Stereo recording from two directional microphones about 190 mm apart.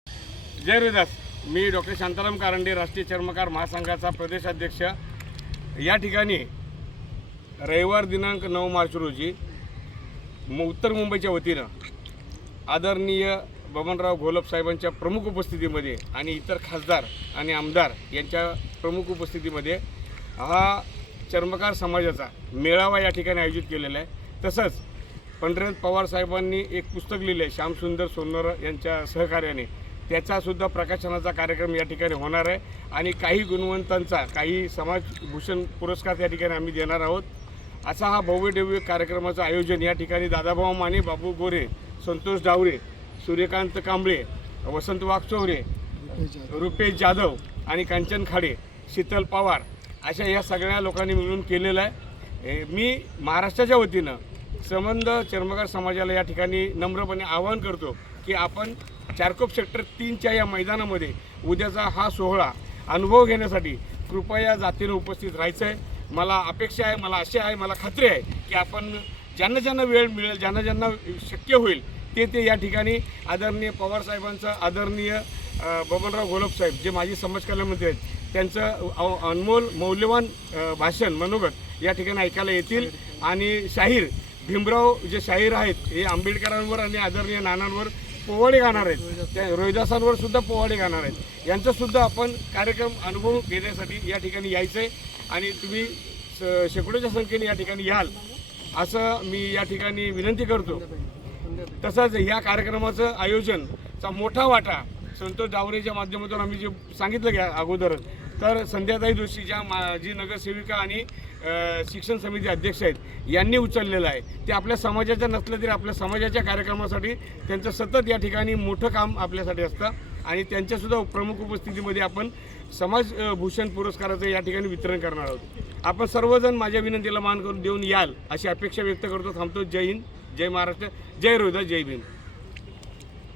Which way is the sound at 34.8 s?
Centre (ahead or behind).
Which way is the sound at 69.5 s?
30° left (ahead or behind).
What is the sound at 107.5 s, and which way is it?
Speech, 5° left (ahead or behind).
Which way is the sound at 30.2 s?
5° left (ahead or behind).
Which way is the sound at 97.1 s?
Centre (ahead or behind).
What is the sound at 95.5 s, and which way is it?
Speech, 55° left (ahead or behind).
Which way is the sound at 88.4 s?
Centre (ahead or behind).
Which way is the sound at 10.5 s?
Centre (ahead or behind).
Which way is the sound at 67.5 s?
Centre (ahead or behind).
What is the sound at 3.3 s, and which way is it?
Speech, 30° left (ahead or behind).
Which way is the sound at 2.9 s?
10° left (ahead or behind).